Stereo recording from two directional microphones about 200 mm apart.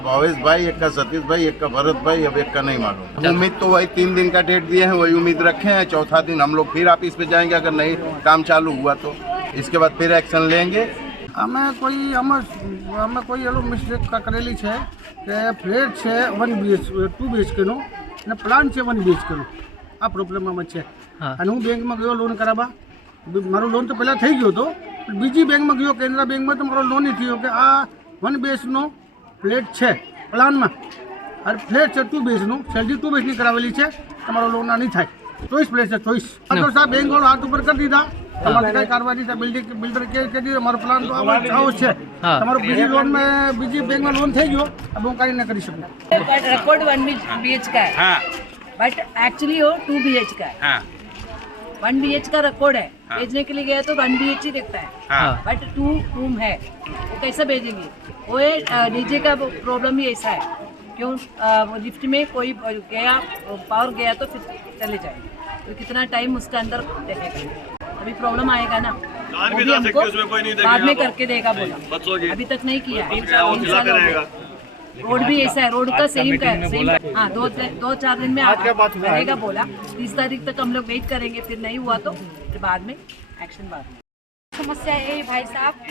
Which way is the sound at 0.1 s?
25° right (ahead or behind).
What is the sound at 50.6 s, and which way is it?
Speech, 15° right (ahead or behind).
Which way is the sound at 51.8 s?
35° right (ahead or behind).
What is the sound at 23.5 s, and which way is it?
Speech, 25° right (ahead or behind).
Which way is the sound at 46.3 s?
45° right (ahead or behind).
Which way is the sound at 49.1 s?
40° right (ahead or behind).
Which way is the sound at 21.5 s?
25° right (ahead or behind).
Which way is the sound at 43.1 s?
25° right (ahead or behind).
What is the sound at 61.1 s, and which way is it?
A man's voice, 30° right (ahead or behind).